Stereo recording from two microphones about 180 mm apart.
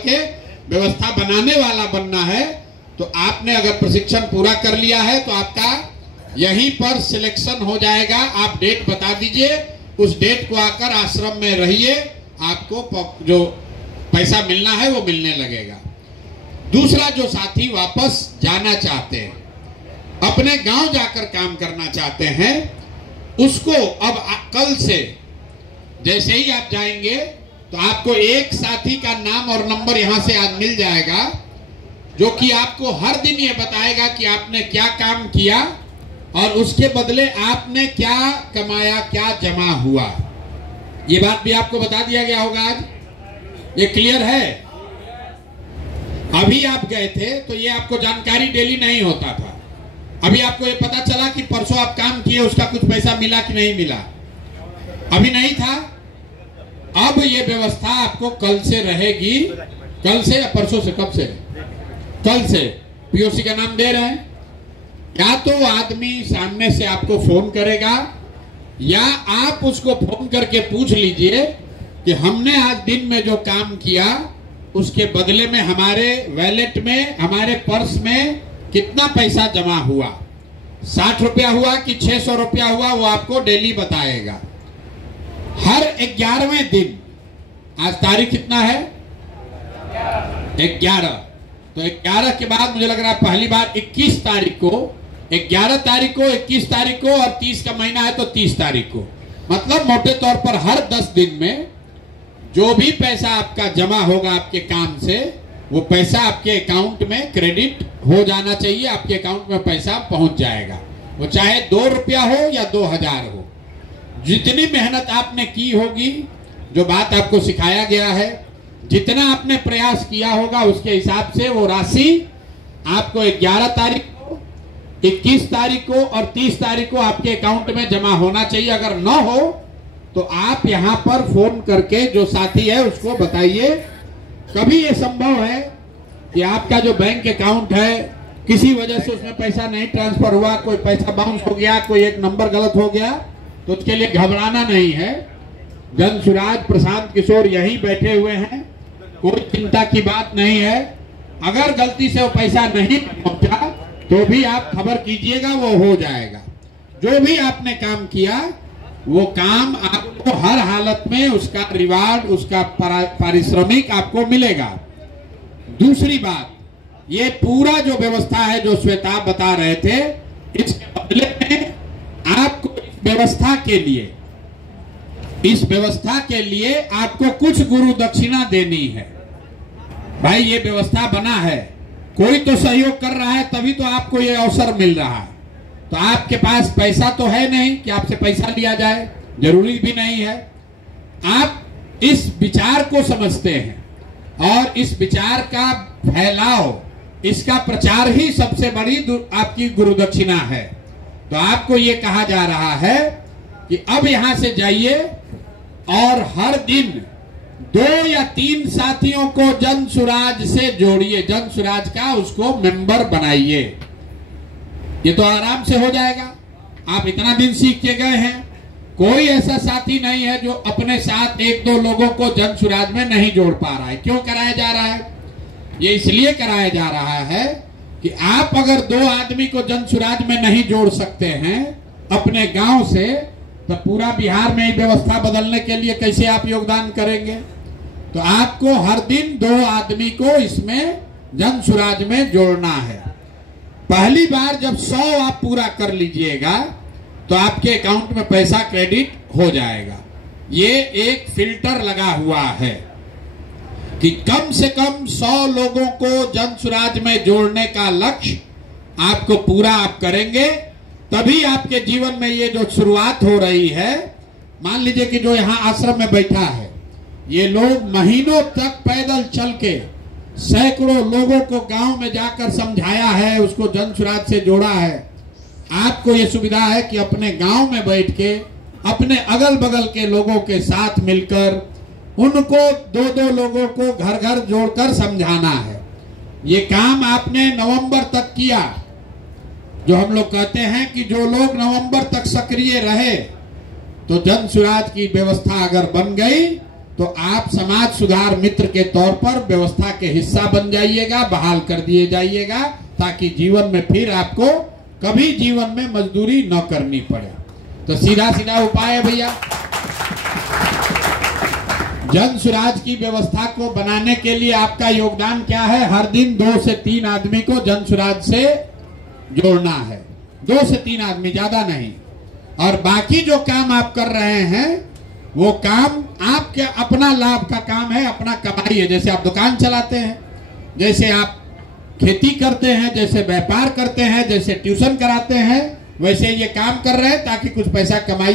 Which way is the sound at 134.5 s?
55° right (ahead or behind).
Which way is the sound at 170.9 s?
50° right (ahead or behind).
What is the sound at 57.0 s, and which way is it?
Speech, 60° right (ahead or behind).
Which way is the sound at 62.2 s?
55° right (ahead or behind).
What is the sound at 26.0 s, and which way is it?
A man's voice, 55° right (ahead or behind).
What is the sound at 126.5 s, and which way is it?
A man's voice, 55° right (ahead or behind).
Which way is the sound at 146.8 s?
50° right (ahead or behind).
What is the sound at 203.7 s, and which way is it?
A man's voice, 60° right (ahead or behind).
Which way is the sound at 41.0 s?
65° right (ahead or behind).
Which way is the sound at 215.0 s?
60° right (ahead or behind).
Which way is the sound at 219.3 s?
55° right (ahead or behind).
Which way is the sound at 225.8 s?
60° right (ahead or behind).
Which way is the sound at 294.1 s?
50° right (ahead or behind).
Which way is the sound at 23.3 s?
55° right (ahead or behind).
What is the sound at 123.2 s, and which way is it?
A man's voice, 60° right (ahead or behind).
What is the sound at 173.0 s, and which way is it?
Speech, 55° right (ahead or behind).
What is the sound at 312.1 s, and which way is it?
Speech, 55° right (ahead or behind).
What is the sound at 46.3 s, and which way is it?
Speech, 60° right (ahead or behind).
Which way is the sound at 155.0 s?
55° right (ahead or behind).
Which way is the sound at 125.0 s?
60° right (ahead or behind).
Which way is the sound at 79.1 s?
60° right (ahead or behind).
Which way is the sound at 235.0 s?
55° right (ahead or behind).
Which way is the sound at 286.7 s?
50° right (ahead or behind).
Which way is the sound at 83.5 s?
60° right (ahead or behind).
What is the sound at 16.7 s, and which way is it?
Speech, 55° right (ahead or behind).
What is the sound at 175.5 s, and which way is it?
Speech, 65° right (ahead or behind).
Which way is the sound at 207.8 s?
65° right (ahead or behind).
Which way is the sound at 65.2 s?
65° right (ahead or behind).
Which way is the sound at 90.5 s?
65° right (ahead or behind).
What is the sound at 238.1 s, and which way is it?
Speech, 50° right (ahead or behind).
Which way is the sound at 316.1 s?
50° right (ahead or behind).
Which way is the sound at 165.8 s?
55° right (ahead or behind).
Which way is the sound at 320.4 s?
55° right (ahead or behind).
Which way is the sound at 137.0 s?
55° right (ahead or behind).